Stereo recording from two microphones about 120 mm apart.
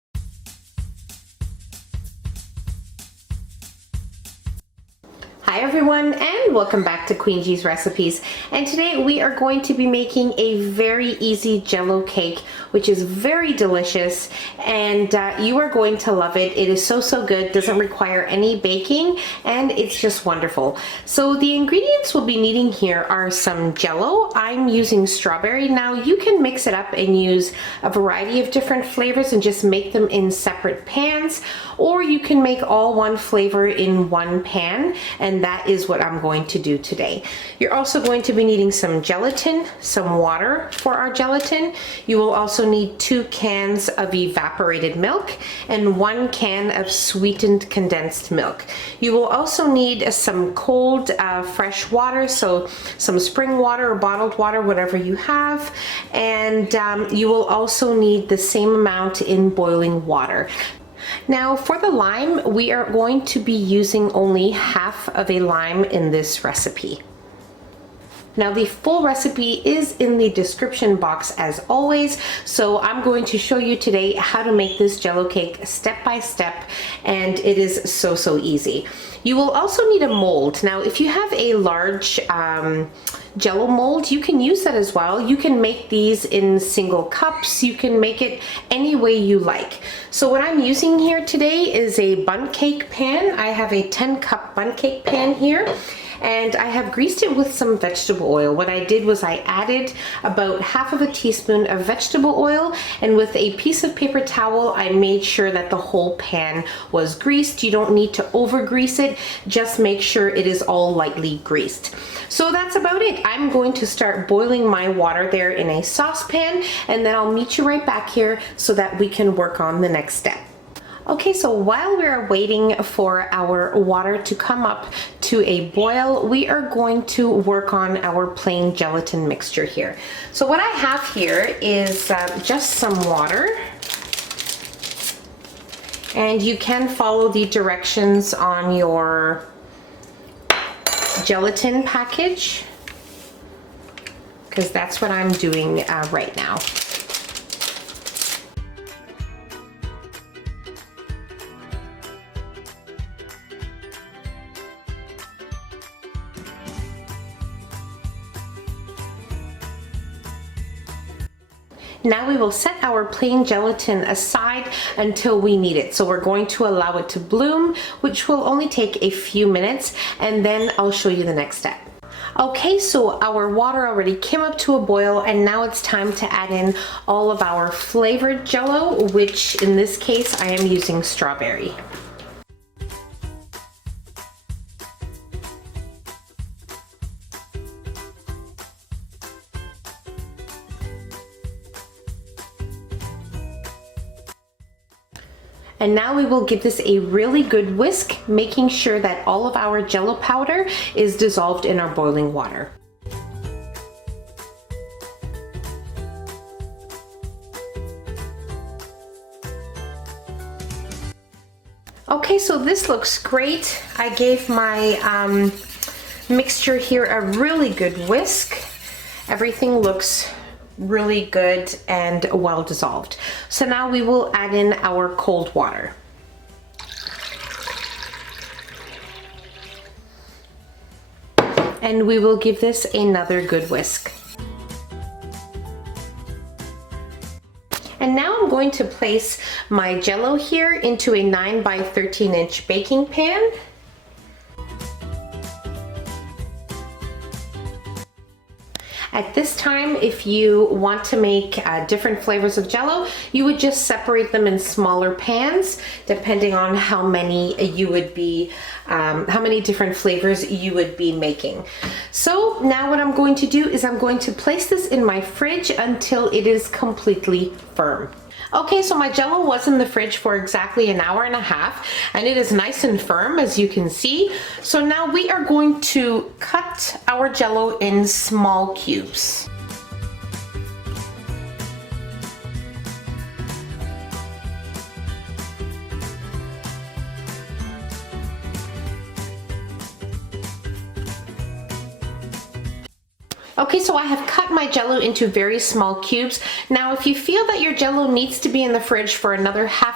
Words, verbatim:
Hi everyone, and welcome back to Queen G's Recipes. And today we are going to be making a very easy Jell-O cake, which is very delicious, and uh, you are going to love it. It is so so good, doesn't require any baking, and it's just wonderful. So the ingredients we'll be needing here are some Jell-O. I'm using strawberry. Now you can mix it up and use a variety of different flavors and just make them in separate pans, or you can make all one flavor in one pan, and that is what I'm going to do today. You're also going to be needing some gelatin, some water for our gelatin. You will also need two cans of evaporated milk and one can of sweetened condensed milk. You will also need some cold uh, fresh water, so some spring water or bottled water, whatever you have, and um, you will also need the same amount in boiling water. Now for the lime, we are going to be using only half of a lime in this recipe. Now the full recipe is in the description box as always, so I'm going to show you today how to make this Jell-O cake step by step, and it is so so easy. You will also need a mold. Now if you have a large um, Jell-O mold, you can use that as well. You can make these in single cups. You can make it any way you like. So what I'm using here today is a bundt cake pan. I have a ten cup bundt cake pan here, and I have greased it with some vegetable oil. What I did was I added about half of a teaspoon of vegetable oil, and with a piece of paper towel I made sure that the whole pan was greased. You don't need to over grease it, just make sure it is all lightly greased. So that's about it. I'm going to start boiling my water there in a saucepan, and then I'll meet you right back here so that we can work on the next step. Okay, so while we're waiting for our water to come up to a boil, we are going to work on our plain gelatin mixture here. So what I have here is uh, just some water, and you can follow the directions on your gelatin package, because that's what I'm doing uh, right now. Now we will set our plain gelatin aside until we need it. So we're going to allow it to bloom, which will only take a few minutes, and then I'll show you the next step. Okay, so our water already came up to a boil, and now it's time to add in all of our flavored Jell-O, which in this case I am using strawberry. And now we will give this a really good whisk, making sure that all of our Jell-O powder is dissolved in our boiling water. Okay, so this looks great. I gave my um, mixture here a really good whisk. Everything looks really good and well dissolved. So now we will add in our cold water. And we will give this another good whisk. And now I'm going to place my Jell-O here into a nine by thirteen inch baking pan. At this time, if you want to make uh, different flavors of Jell-O, you would just separate them in smaller pans, depending on how many you would be, um, how many different flavors you would be making. So now what I'm going to do is I'm going to place this in my fridge until it is completely firm. Okay, so my Jell-O was in the fridge for exactly an hour and a half, and it is nice and firm, as you can see. So now we are going to cut our Jell-O in small cubes. Okay, so I have cut my Jell-O into very small cubes. Now, if you feel that your Jell-O needs to be in the fridge for another half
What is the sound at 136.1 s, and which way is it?
Speech, 35° right (ahead or behind).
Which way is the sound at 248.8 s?
40° right (ahead or behind).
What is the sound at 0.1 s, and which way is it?
Music, centre (ahead or behind).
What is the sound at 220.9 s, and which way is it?
Speech, 20° right (ahead or behind).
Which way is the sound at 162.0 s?
40° right (ahead or behind).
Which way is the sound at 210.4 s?
Centre (ahead or behind).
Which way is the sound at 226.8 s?
Centre (ahead or behind).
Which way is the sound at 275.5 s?
25° right (ahead or behind).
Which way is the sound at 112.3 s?
40° right (ahead or behind).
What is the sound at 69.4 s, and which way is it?
Speech, 40° right (ahead or behind).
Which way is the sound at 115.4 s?
40° right (ahead or behind).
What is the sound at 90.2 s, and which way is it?
Speech, 30° right (ahead or behind).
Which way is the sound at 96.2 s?
35° right (ahead or behind).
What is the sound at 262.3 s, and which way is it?
A woman's voice, 40° right (ahead or behind).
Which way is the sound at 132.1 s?
35° right (ahead or behind).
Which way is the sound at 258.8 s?
40° right (ahead or behind).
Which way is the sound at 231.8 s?
40° right (ahead or behind).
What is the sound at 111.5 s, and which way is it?
Speech, 60° right (ahead or behind).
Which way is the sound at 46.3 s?
35° right (ahead or behind).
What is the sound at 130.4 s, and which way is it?
A woman's voice, 25° right (ahead or behind).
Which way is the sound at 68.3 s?
40° right (ahead or behind).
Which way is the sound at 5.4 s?
40° right (ahead or behind).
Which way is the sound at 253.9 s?
40° right (ahead or behind).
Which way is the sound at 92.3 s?
35° right (ahead or behind).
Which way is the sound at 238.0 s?
40° right (ahead or behind).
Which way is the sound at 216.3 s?
25° right (ahead or behind).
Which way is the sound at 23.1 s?
35° right (ahead or behind).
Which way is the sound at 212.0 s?
40° right (ahead or behind).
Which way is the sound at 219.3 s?
35° right (ahead or behind).